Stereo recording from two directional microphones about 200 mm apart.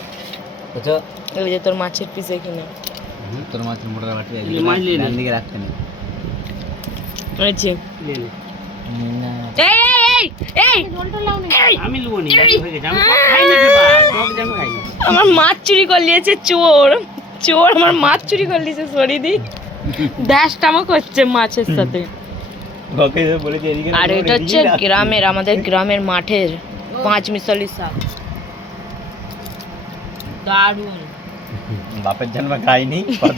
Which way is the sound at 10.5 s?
5° left (ahead or behind).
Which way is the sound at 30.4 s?
25° right (ahead or behind).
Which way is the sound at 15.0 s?
5° left (ahead or behind).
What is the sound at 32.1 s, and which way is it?
Speech, 15° right (ahead or behind).